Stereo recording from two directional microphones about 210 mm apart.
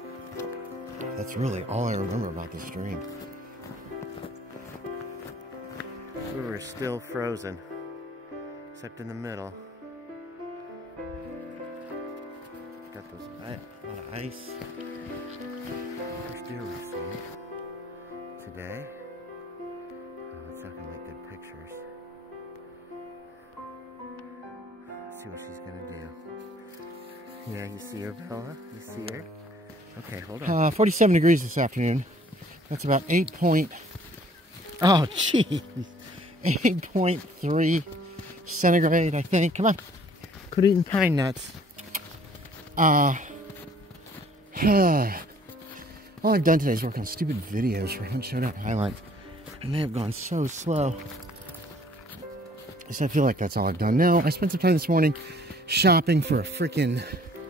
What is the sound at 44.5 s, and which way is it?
Speech, 45° right (ahead or behind).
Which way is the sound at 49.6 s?
25° right (ahead or behind).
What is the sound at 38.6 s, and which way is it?
Speech, 40° right (ahead or behind).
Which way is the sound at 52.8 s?
40° right (ahead or behind).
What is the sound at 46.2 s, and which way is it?
Speech, 40° right (ahead or behind).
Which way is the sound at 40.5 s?
20° left (ahead or behind).